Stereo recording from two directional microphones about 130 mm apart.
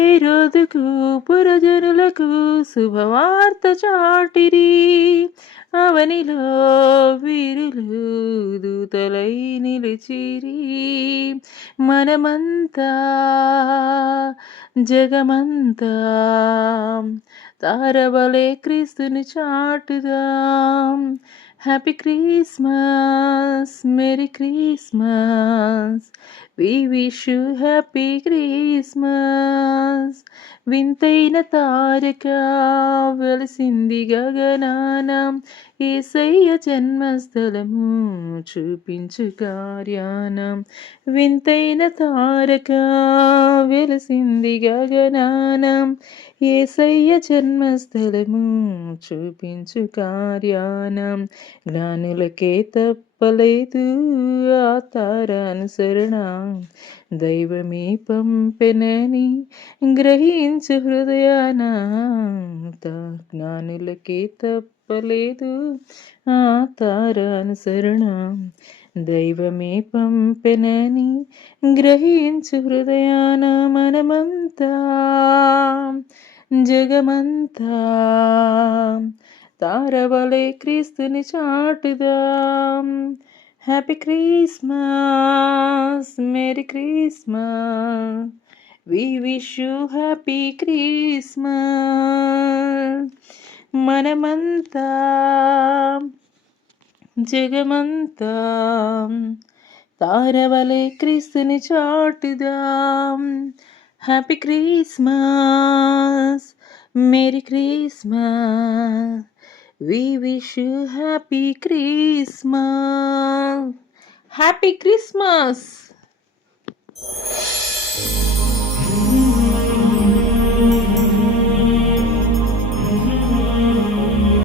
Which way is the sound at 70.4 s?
40° left (ahead or behind).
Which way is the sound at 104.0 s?
40° left (ahead or behind).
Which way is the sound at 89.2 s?
15° left (ahead or behind).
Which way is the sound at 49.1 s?
30° left (ahead or behind).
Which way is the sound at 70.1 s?
25° left (ahead or behind).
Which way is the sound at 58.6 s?
30° left (ahead or behind).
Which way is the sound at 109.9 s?
25° left (ahead or behind).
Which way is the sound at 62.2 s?
20° left (ahead or behind).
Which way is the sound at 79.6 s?
25° left (ahead or behind).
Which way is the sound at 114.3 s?
40° left (ahead or behind).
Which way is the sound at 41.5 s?
45° left (ahead or behind).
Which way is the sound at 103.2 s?
15° left (ahead or behind).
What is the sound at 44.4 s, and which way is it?
Speech, 40° left (ahead or behind).